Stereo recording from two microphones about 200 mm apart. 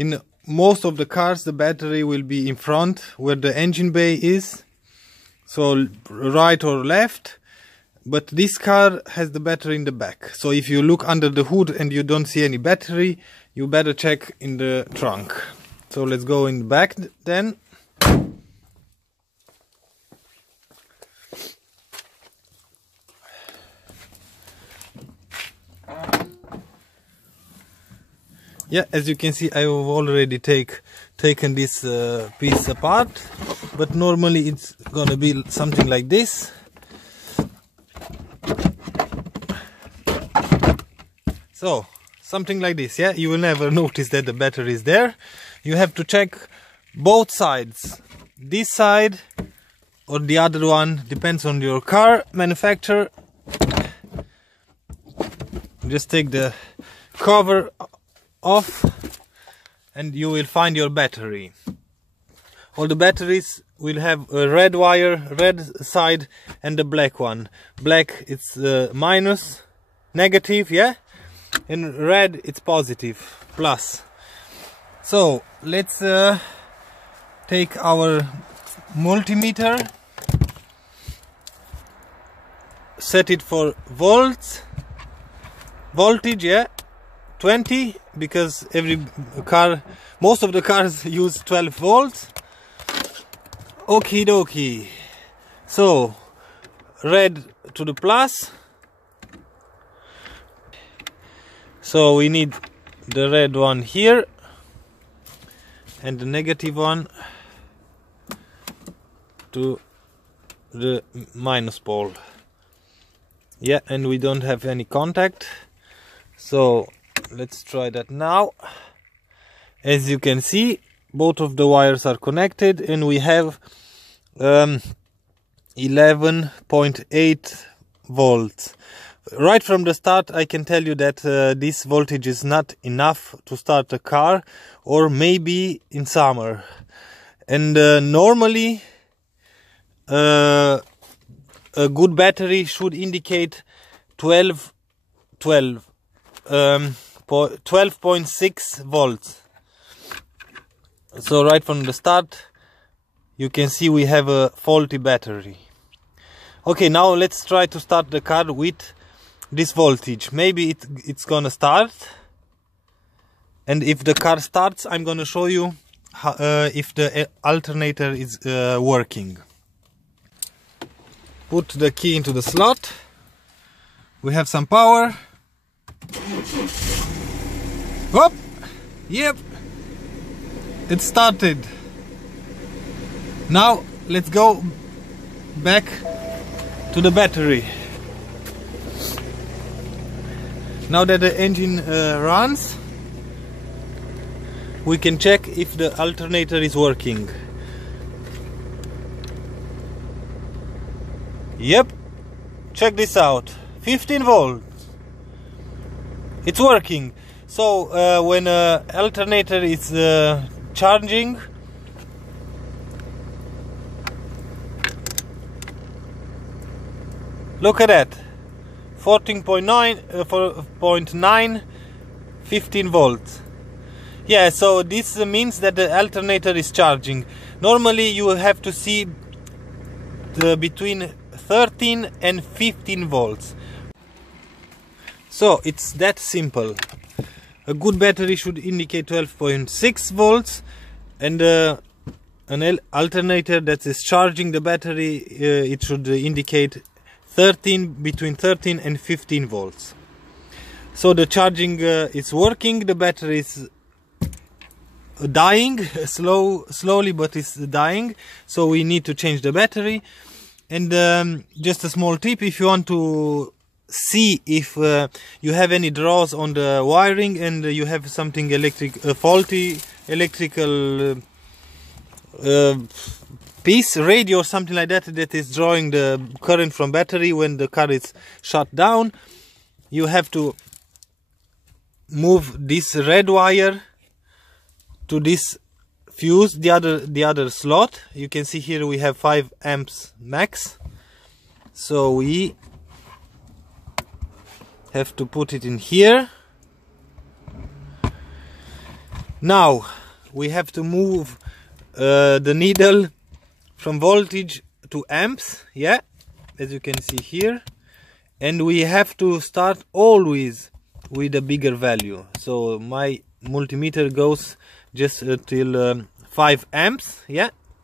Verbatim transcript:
In most of the cars the battery will be in front where the engine bay is, so right or left, but this car has the battery in the back. So if you look under the hood and you don't see any battery, you better check in the trunk. So let's go in the back then. Yeah, as you can see, I have already take taken this uh, piece apart, but normally it's gonna be something like this. So, something like this, yeah? You will never notice that the battery is there. You have to check both sides. This side or the other one, depends on your car manufacturer. Just take the cover off and you will find your battery. All the batteries will have a red wire, red side, and the black one. Black it's uh, minus, negative, yeah, and red it's positive, plus. So let's uh, take our multimeter, set it for volts, voltage, yeah, twenty, because every car, most of the cars use twelve volts. Okie dokie. So red to the plus. So we need the red one here and the negative one to the minus pole. Yeah, and we don't have any contact. So let's try that now. As you can see, both of the wires are connected and we have um, eleven point eight volts. Right from the start I can tell you that uh, this voltage is not enough to start a car, or maybe in summer. And uh, normally uh, a good battery should indicate twelve, twelve. Um, twelve point six volts. So right from the start you can see we have a faulty battery. Okay, now let's try to start the car with this voltage. Maybe it, it's gonna start. And if the car starts, I'm gonna show you how, uh, if the alternator is uh, working. Put the key into the slot. We have some power. Whoop! Yep! It started. Now let's go back to the battery. Now that the engine uh, runs, we can check if the alternator is working. Yep, check this out, fifteen volts. It's working. So uh, when an alternator is uh, charging, look at that, fourteen point nine, uh, four point nine, fifteen volts. Yeah, so this means that the alternator is charging. Normally you have to see the between thirteen and fifteen volts. So it's that simple. A good battery should indicate twelve point six volts, and uh, an alternator that is charging the battery, uh, it should indicate thirteen, between thirteen and fifteen volts. So the charging uh, is working, the battery is dying, slow, slowly, but it's dying, so we need to change the battery. And um, just a small tip, if you want to see if uh, you have any draws on the wiring and uh, you have something electric uh, faulty electrical uh, uh, piece, radio or something like that, that is drawing the current from battery when the car is shut down, you have to move this red wire to this fuse, the other the other slot. You can see here we have five amps max, so we have to put it in here. Now we have to move uh, the needle from voltage to amps, yeah, as you can see here, and we have to start always with a bigger value. So my multimeter goes just uh, till um, five amps, yeah,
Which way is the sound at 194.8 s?
5° left (ahead or behind).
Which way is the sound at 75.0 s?
5° right (ahead or behind).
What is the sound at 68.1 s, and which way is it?
Speech, 5° right (ahead or behind).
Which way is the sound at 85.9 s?
Centre (ahead or behind).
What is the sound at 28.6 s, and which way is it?
Speech, centre (ahead or behind).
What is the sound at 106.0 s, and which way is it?
Speech, 5° left (ahead or behind).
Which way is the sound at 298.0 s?
5° left (ahead or behind).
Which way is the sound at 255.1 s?
5° left (ahead or behind).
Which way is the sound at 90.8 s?
5° left (ahead or behind).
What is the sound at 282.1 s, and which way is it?
Speech, 5° right (ahead or behind).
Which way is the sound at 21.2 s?
15° left (ahead or behind).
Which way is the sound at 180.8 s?
Centre (ahead or behind).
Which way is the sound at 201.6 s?
Centre (ahead or behind).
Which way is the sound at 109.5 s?
10° right (ahead or behind).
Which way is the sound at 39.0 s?
25° right (ahead or behind).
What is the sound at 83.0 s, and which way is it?
Speech, centre (ahead or behind).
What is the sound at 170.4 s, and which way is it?
Keys jangling, 10° right (ahead or behind).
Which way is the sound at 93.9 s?
10° left (ahead or behind).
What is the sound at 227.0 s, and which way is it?
Speech, centre (ahead or behind).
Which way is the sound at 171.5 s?
Centre (ahead or behind).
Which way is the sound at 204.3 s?
Centre (ahead or behind).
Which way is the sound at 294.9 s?
5° left (ahead or behind).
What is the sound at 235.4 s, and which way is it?
Speech, centre (ahead or behind).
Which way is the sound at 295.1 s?
5° left (ahead or behind).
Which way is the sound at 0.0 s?
5° left (ahead or behind).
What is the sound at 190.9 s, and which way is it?
Speech, 5° left (ahead or behind).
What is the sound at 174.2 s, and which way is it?
Speech, centre (ahead or behind).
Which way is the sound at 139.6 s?
Centre (ahead or behind).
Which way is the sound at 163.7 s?
Centre (ahead or behind).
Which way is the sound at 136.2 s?
Centre (ahead or behind).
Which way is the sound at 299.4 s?
5° left (ahead or behind).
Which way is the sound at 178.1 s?
Centre (ahead or behind).